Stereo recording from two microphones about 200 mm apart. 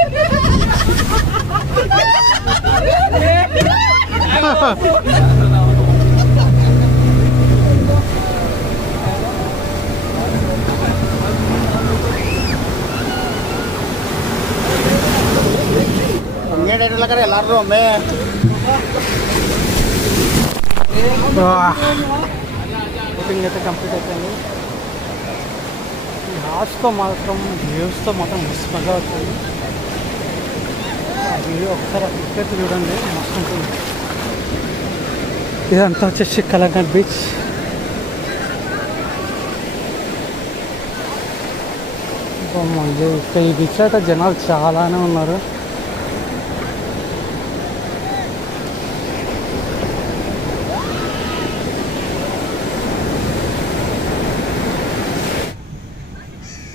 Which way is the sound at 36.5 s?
10° right (ahead or behind).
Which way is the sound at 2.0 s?
55° right (ahead or behind).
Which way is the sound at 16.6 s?
20° right (ahead or behind).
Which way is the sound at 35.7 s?
15° left (ahead or behind).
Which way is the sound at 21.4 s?
15° left (ahead or behind).